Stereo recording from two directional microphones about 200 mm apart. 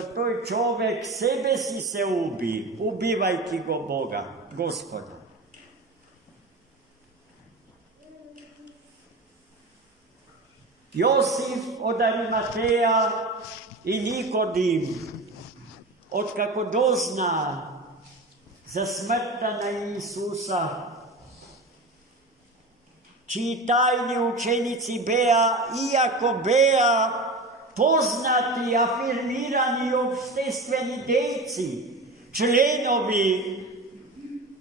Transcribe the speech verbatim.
To je čovek, sebe si se ubi, ubivajki go Boga, Gospoda. Josif od Arimateja i Nikodim, otkako dozna za smrta na Isusa, čiji tajni učenici Bea, iako Bea poznati, afirmirani, opštestveni dejci, členovi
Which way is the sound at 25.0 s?
40° right (ahead or behind).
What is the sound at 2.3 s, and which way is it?
A man's voice, 50° right (ahead or behind).